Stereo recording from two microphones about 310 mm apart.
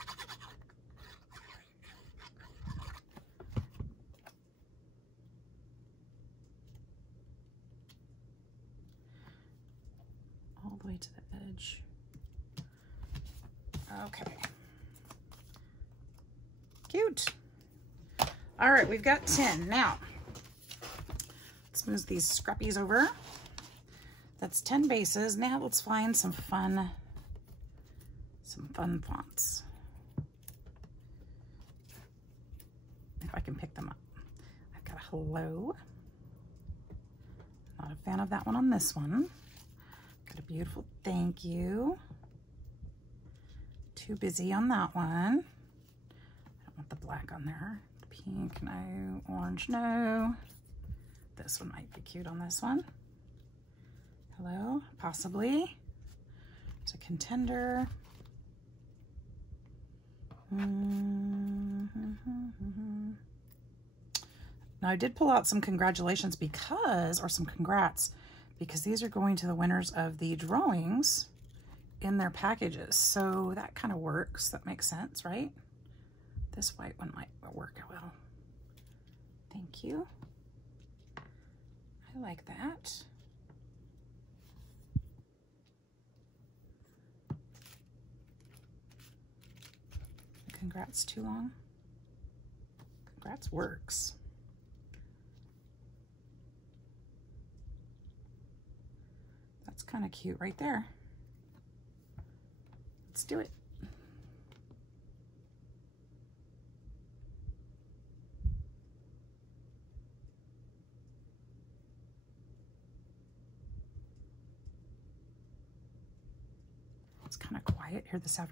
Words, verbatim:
All the way to the edge. Okay. Cute. All right, we've got ten. Now, let's move these scrappies over. That's ten bases. Now let's find some fun, some fun fonts. If I can pick them up. I've got a hello. Not a fan of that one on this one. Got a beautiful thank you. Too busy on that one. I don't want the black on there. The pink, no. Orange, no. This one might be cute on this one. Hello, possibly. It's a contender. Mm-hmm. Now I did pull out some congratulations because, or some congrats, because these are going to the winners of the drawings in their packages. So that kind of works. That makes sense, right? This white one might work well. Thank you. I like that. Congrats too long. Congrats works. That's kind of cute right there. Let's do it. It's kind of quiet here this afternoon.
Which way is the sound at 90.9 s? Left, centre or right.
Centre.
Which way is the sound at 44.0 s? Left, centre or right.
Centre.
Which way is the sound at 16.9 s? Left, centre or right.
Centre.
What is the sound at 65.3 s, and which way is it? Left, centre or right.
Speech, centre.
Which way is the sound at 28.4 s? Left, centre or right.
Centre.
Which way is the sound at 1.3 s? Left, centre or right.
Centre.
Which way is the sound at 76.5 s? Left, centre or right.
Centre.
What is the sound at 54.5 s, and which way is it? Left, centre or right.
Speech, centre.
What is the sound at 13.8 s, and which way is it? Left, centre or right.
Speech, centre.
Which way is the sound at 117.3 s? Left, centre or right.
Centre.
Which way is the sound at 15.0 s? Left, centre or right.
Centre.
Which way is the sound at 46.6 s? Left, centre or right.
Centre.